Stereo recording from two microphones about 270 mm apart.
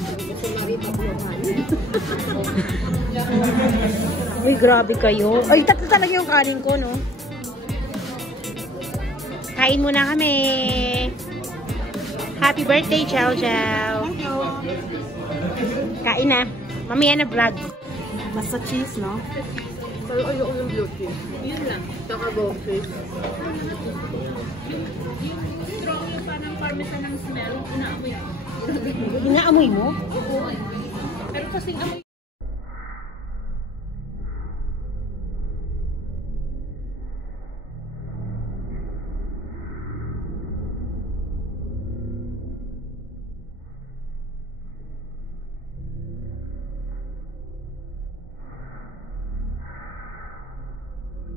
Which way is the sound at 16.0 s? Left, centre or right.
Centre.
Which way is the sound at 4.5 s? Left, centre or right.
Centre.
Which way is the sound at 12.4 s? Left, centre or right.
Centre.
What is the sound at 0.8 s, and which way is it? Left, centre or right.
Music, centre.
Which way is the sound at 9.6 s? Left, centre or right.
Centre.